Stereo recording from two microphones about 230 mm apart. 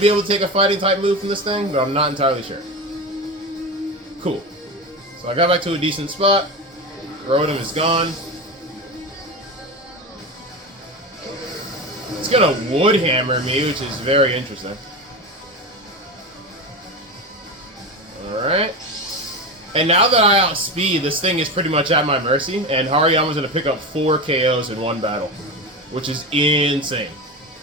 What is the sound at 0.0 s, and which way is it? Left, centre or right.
A man's voice, right.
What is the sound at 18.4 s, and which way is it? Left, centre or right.
Speech, right.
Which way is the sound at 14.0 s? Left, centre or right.
Right.